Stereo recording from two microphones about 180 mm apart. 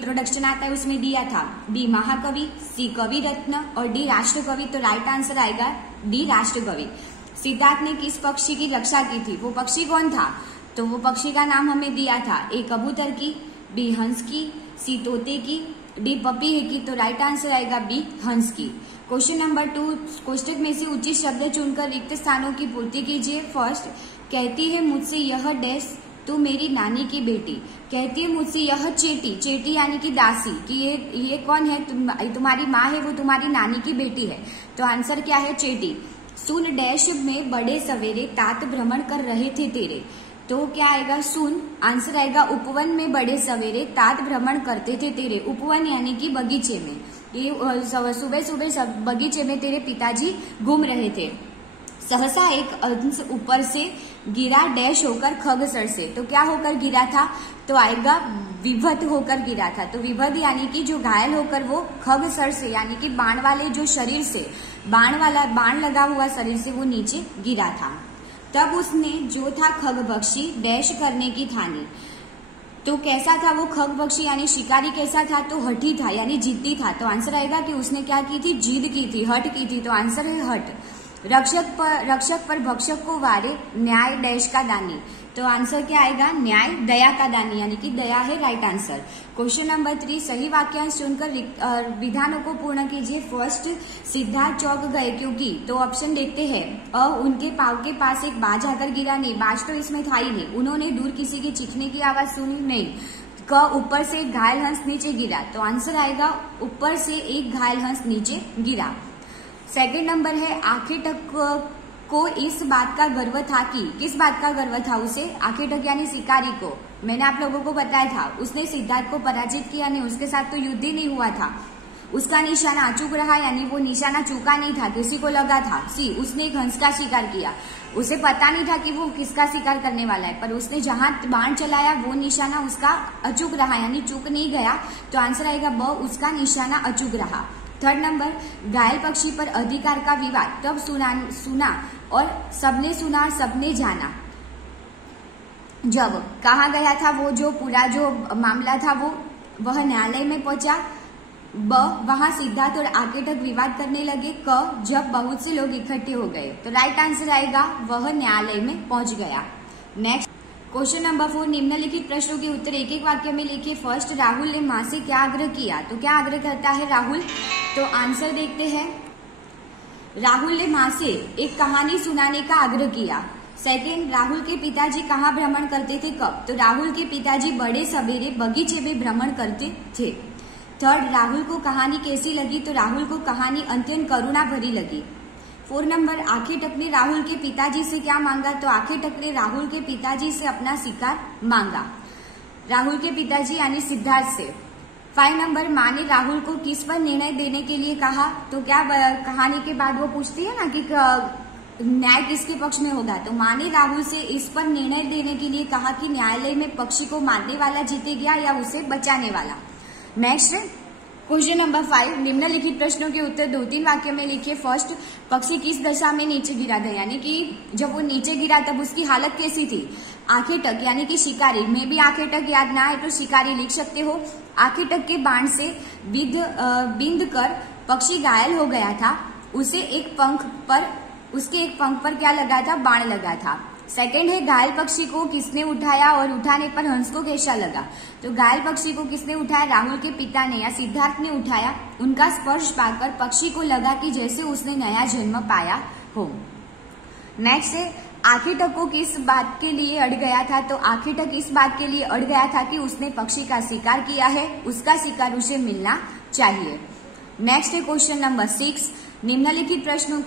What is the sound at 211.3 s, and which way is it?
A woman's voice, 35° left (ahead or behind).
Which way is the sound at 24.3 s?
30° left (ahead or behind).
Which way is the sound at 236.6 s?
20° left (ahead or behind).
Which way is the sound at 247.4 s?
20° left (ahead or behind).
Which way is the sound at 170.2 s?
30° left (ahead or behind).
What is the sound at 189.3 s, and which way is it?
A woman's voice, 20° left (ahead or behind).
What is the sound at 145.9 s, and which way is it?
A woman's voice, 20° left (ahead or behind).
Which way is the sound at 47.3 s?
25° left (ahead or behind).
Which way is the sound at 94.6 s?
25° left (ahead or behind).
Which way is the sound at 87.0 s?
30° left (ahead or behind).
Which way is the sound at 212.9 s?
20° left (ahead or behind).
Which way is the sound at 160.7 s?
25° left (ahead or behind).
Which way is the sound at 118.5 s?
25° left (ahead or behind).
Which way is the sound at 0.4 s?
30° left (ahead or behind).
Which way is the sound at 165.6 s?
20° left (ahead or behind).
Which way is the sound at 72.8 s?
30° left (ahead or behind).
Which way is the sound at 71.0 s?
30° left (ahead or behind).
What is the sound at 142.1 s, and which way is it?
A woman's voice, 25° left (ahead or behind).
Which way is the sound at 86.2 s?
65° left (ahead or behind).